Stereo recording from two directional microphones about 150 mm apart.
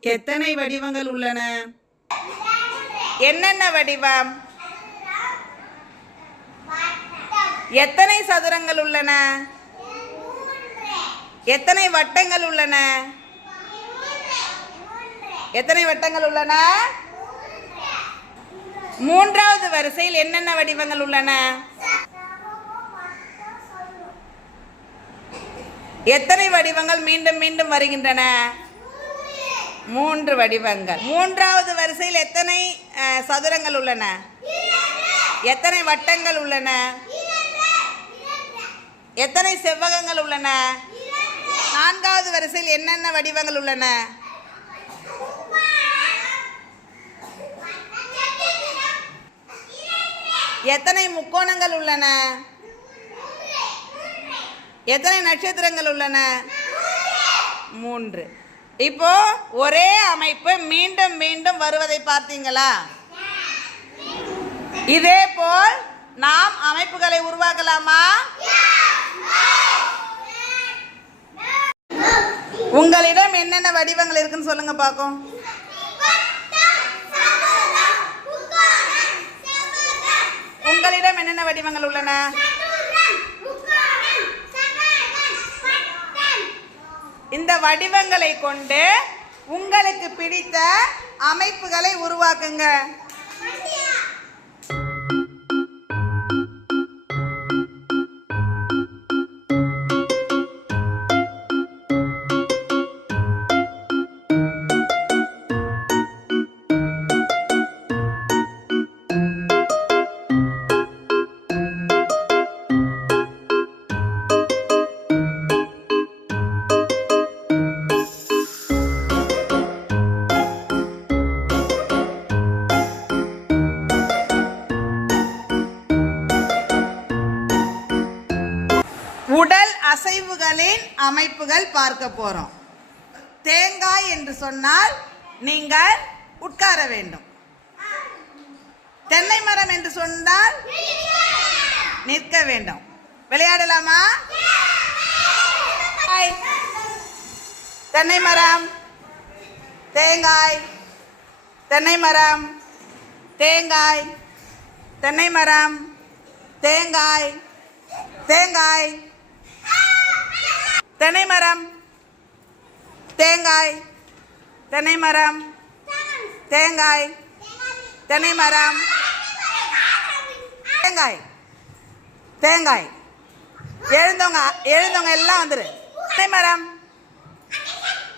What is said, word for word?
எத்தனை வடிவங்கள் உள்ளன? என்னென்ன வடிவம்? எத்தனை சதுரங்கள் உள்ளன? எத்தனை வட்டங்கள் உள்ளன? எத்தனை வட்டங்கள் உள்ளன? மூன்றாவது வரிசையில் என்னென்ன வடிவங்கள் உள்ளன? எத்தனை வடிவங்கள் மீண்டும் மீண்டும் வருகின்றன? மூன்று வடிவங்கள். மூன்றாவது வரிசையில் எத்தனை சதுரங்கள் உள்ளன? எத்தனை வட்டங்கள் உள்ளன? எத்தனை செவ்வகங்கள் உள்ளன? நான்காவது வரிசையில் என்னென்ன வடிவங்கள் உள்ளன? எத்தனை முக்கோணங்கள் உள்ளன? எத்தனை நட்சத்திரங்கள் உள்ளன? மூன்று. இப்போ ஒரே அமைப்பு மீண்டும் மீண்டும் வருவதை பார்த்தீங்களா? இதே போல் நாம் அமைப்புகளை உருவாக்கலாமா? உங்களிடம் என்னென்ன வடிவங்கள் இருக்குன்னு சொல்லுங்க பார்ப்போம். உங்களிடம் என்னென்ன வடிவங்கள் உள்ளன? இந்த வடிவங்களை கொண்டு உங்களுக்கு பிடித்த அமைப்புகளை உருவாக்குங்க. உடல் அசைவுகளின் அமைப்புகள் பார்க்க போறோம். தேங்காய் என்று சொன்னால் நீங்கள் உட்கார வேண்டும். தென்னை மரம் என்று சொன்னால் நிற்க வேண்டும். விளையாடலாமா? தென்னை மரம், தேங்காய், தென்னை மரம், தேங்காய், தென்னை மரம், தேங்காய், தேங்காய், தென்னை மரம், தேங்காய், தென்னை மரம், தேங்காய், தென்னை மரம், தேங்காய், தேங்காய். எழுந்தவங்க எழுந்தவங்க எல்லாம் வந்துரு. தென்னை மரம்,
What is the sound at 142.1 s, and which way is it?
A woman's voice, 20° right (ahead or behind).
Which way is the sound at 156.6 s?
15° right (ahead or behind).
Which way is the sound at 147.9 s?
10° right (ahead or behind).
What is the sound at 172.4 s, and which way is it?
A woman's voice, 20° right (ahead or behind).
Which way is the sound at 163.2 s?
20° right (ahead or behind).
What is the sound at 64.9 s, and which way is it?
A woman's voice, 15° right (ahead or behind).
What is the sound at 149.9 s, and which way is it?
A woman's voice, 20° right (ahead or behind).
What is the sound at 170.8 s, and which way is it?
Babbling, 20° right (ahead or behind).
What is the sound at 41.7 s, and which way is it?
A man's voice, 15° right (ahead or behind).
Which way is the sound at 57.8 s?
10° right (ahead or behind).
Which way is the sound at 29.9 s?
10° right (ahead or behind).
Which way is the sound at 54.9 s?
25° right (ahead or behind).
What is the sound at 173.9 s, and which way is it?
A woman's voice, 15° right (ahead or behind).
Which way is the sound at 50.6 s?
20° right (ahead or behind).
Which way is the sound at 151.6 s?
15° right (ahead or behind).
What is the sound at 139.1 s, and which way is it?
A woman's voice, 25° right (ahead or behind).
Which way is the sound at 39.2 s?
15° right (ahead or behind).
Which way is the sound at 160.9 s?
10° right (ahead or behind).